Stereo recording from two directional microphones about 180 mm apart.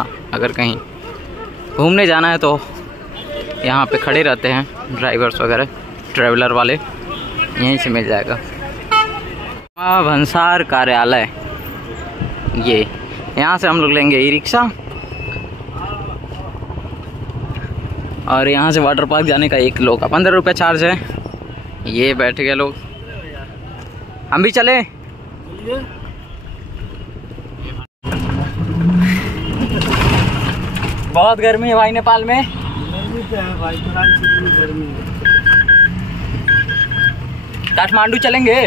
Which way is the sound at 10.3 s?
10° right (ahead or behind).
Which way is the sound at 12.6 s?
Centre (ahead or behind).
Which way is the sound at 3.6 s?
Centre (ahead or behind).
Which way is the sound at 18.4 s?
15° left (ahead or behind).